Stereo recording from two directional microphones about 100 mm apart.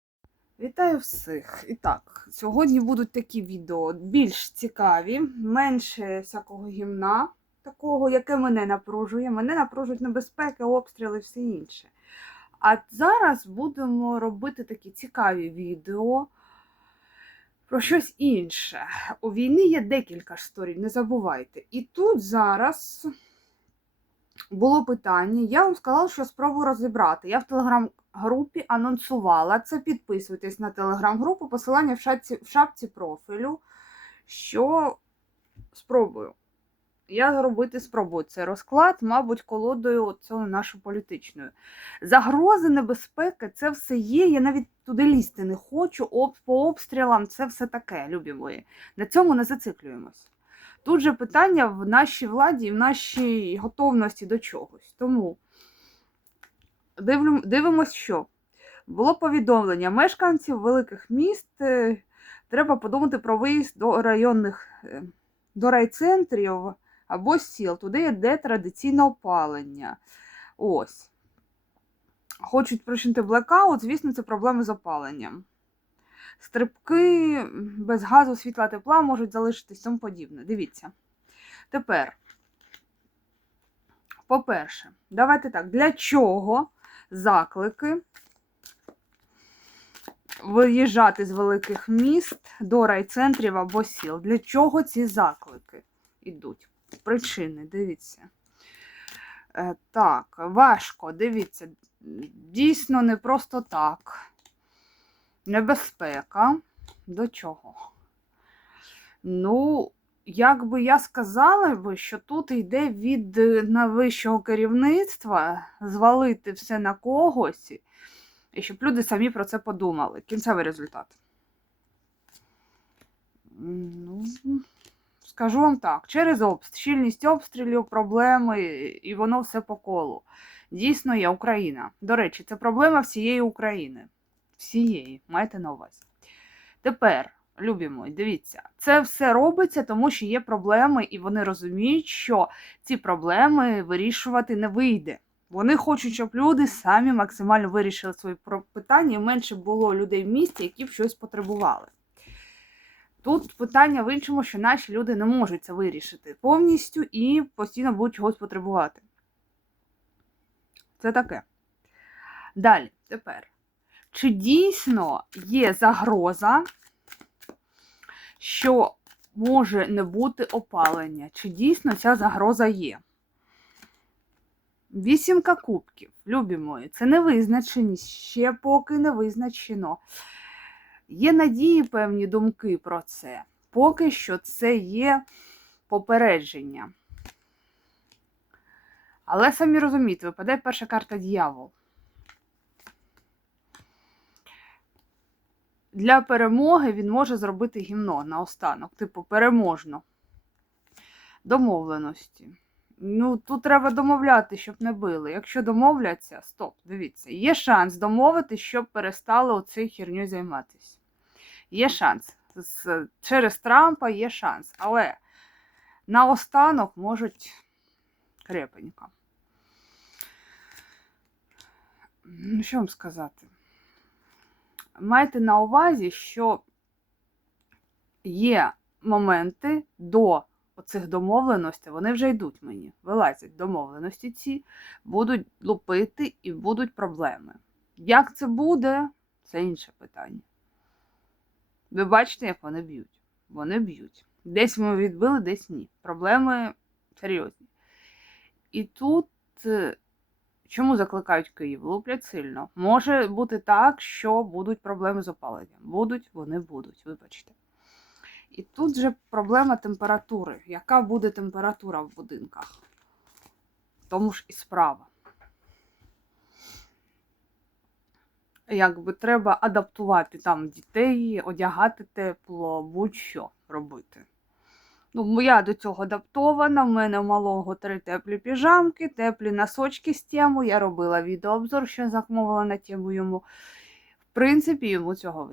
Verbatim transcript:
Вітаю всіх! І так, сьогодні будуть такі відео більш цікаві, менше всякого гімна, такого, яке мене напружує. Мене напружують небезпеки, обстріли і все інше. А зараз будемо робити такі цікаві відео про щось інше. У війни є декілька сторін, не забувайте. І тут зараз було питання, я вам сказала, що спробую розібрати. Я в телеграм-групі анонсувала це, підписуйтесь на телеграм-групу, посилання в шапці, в шапці профілю, що спробую. Я зробити спробую цей розклад, мабуть, колодою цього нашою політичною. Загрози, небезпеки, це все є, я навіть туди лізти не хочу, об, по обстрілам, це все таке, любі мої. На цьому не зациклюємось. Тут же питання в нашій владі і в нашій готовності до чогось. Тому дивимось, що. Було повідомлення мешканців великих міст, треба подумати про виїзд до районних, до райцентрів або сіл. Туди йде традиційне опалення. Ось. Хочуть причинити блекаут, звісно, це проблеми з опаленням. Стрибки без газу, світла, тепла можуть залишитись, тому подібне. Дивіться. Тепер, по-перше, давайте так, для чого заклики виїжджати з великих міст до райцентрів або сіл? Для чого ці заклики йдуть? Причини, дивіться. Е, так, важко, дивіться, дійсно не просто так. Небезпека. До чого? Ну, як би я сказала би, що тут йде від найвищого керівництва звалити все на когось, і щоб люди самі про це подумали. Кінцевий результат. Ну, скажу вам так, через обстріл, щільність обстрілів, проблеми, і воно все по колу. Дійсно є Україна. До речі, це проблема всієї України. Всієї, маєте на увазі. Тепер, любі мої, дивіться, це все робиться, тому що є проблеми, і вони розуміють, що ці проблеми вирішувати не вийде. Вони хочуть, щоб люди самі максимально вирішили свої питання, і менше було людей в місті, які б щось потребували. Тут питання в іншому, що наші люди не можуть це вирішити повністю і постійно будуть чогось потребувати. Це таке. Далі, тепер. Чи дійсно є загроза, що може не бути опалення? Чи дійсно ця загроза є? Вісімка кубків, любі мої, це не визначеність, ще поки не визначено. Є надії, певні думки про це. Поки що це є попередження. Але самі розумієте, випадає перша карта диявол. Для перемоги він може зробити гімно наостанок, типу переможно. Домовленості. Ну, тут треба домовляти, щоб не били. Якщо домовляться, стоп, дивіться, є шанс домовити, щоб перестали оцею херню займатися. Є шанс. Через Трампа є шанс. Але наостанок можуть крепенько. Ну, що вам сказати? Майте на увазі, що є моменти до оцих домовленостей, вони вже йдуть мені, вилазять домовленості ці, будуть лупити і будуть проблеми. Як це буде, це інше питання. Ви бачите, як вони б'ють? Вони б'ють. Десь ми відбили, десь ні. Проблеми серйозні. І тут... Чому закликають Київ? Луплять сильно. Може бути так, що будуть проблеми з опаленням. Будуть, вони будуть, вибачте. І тут же проблема температури. Яка буде температура в будинках? Тому ж і справа. Якби треба адаптувати там дітей, одягати тепло, будь-що робити. Ну, я до цього адаптована, в мене у малого три теплі піжамки, теплі носочки з тему, я робила відеообзор, що замовила на тему йому. В принципі, йому цього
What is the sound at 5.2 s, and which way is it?
Speech, 35° right (ahead or behind).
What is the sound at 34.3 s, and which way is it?
Speech, 20° right (ahead or behind).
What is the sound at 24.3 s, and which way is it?
Speech, 40° right (ahead or behind).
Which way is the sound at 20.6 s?
40° right (ahead or behind).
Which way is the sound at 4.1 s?
80° right.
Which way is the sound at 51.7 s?
25° right (ahead or behind).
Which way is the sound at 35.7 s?
Centre (ahead or behind).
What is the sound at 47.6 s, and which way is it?
Speech, 20° right (ahead or behind).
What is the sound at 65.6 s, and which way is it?
Speech, 40° left (ahead or behind).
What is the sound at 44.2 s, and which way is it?
Speech, 15° right (ahead or behind).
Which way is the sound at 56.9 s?
Centre (ahead or behind).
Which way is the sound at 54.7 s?
25° right (ahead or behind).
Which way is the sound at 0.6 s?
30° right (ahead or behind).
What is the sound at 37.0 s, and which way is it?
Speech, 20° right (ahead or behind).